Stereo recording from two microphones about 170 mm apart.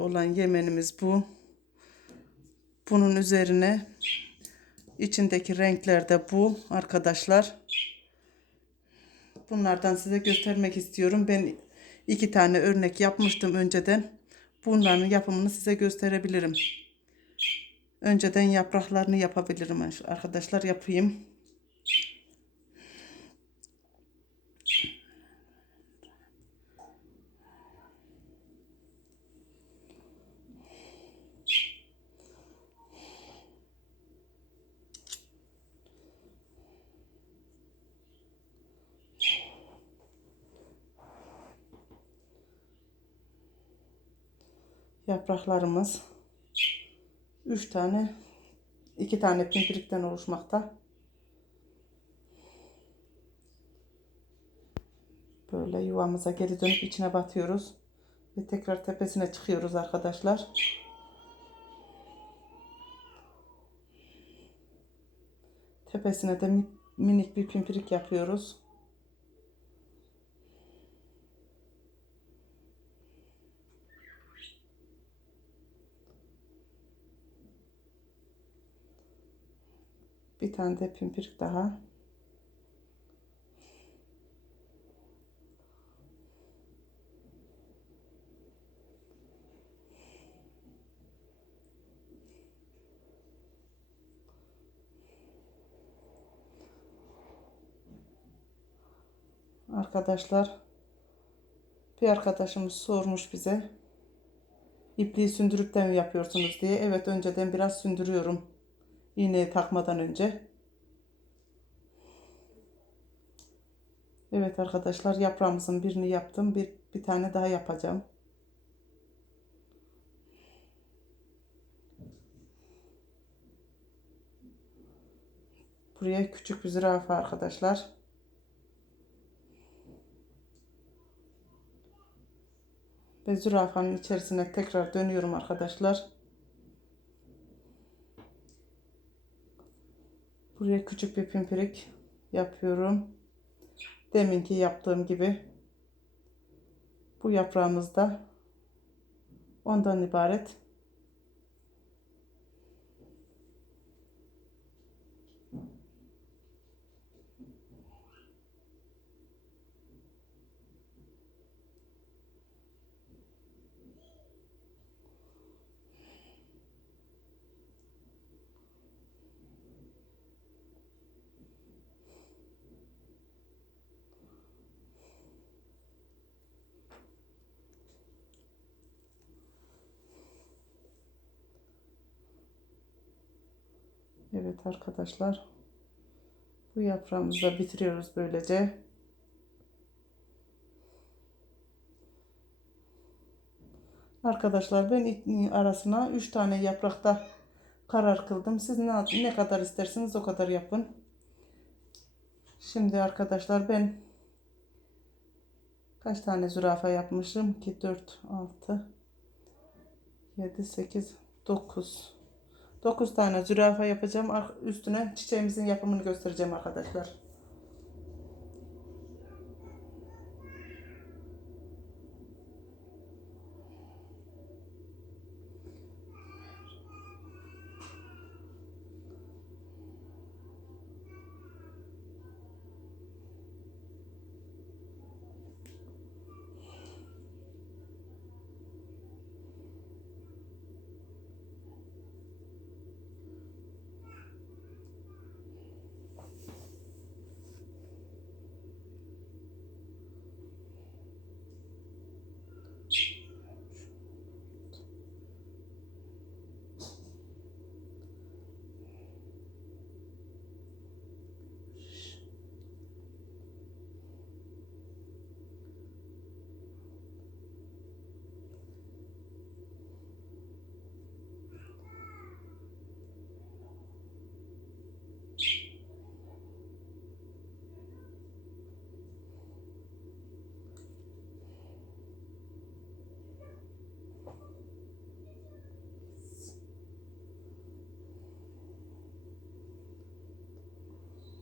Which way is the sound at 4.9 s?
60° left (ahead or behind).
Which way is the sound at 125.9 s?
30° left (ahead or behind).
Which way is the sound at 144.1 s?
30° left (ahead or behind).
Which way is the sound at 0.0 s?
70° left (ahead or behind).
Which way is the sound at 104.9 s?
35° left (ahead or behind).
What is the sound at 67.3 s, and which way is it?
Speech, 35° left (ahead or behind).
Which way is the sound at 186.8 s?
30° left (ahead or behind).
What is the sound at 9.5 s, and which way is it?
Speech, 65° left (ahead or behind).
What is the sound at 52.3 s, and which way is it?
Snort, 25° left (ahead or behind).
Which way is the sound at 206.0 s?
30° left (ahead or behind).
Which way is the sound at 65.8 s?
30° left (ahead or behind).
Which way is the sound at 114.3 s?
35° left (ahead or behind).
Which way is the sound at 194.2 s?
30° left (ahead or behind).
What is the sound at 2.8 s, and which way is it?
Speech, 70° left (ahead or behind).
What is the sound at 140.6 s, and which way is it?
Speech, 30° left (ahead or behind).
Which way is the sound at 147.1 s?
35° left (ahead or behind).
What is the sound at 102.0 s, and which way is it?
Speech, 35° left (ahead or behind).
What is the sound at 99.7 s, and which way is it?
Speech, 35° left (ahead or behind).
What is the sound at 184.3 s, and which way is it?
Speech, 30° left (ahead or behind).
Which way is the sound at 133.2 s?
30° left (ahead or behind).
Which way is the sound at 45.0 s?
40° left (ahead or behind).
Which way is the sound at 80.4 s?
35° left (ahead or behind).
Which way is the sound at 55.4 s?
25° left (ahead or behind).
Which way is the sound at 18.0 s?
60° left (ahead or behind).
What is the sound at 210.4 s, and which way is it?
Speech, 25° left (ahead or behind).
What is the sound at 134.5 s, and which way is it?
Speech, 25° left (ahead or behind).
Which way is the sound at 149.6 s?
30° left (ahead or behind).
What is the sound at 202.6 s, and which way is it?
Speech, 25° left (ahead or behind).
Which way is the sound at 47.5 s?
30° left (ahead or behind).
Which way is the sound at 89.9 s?
35° left (ahead or behind).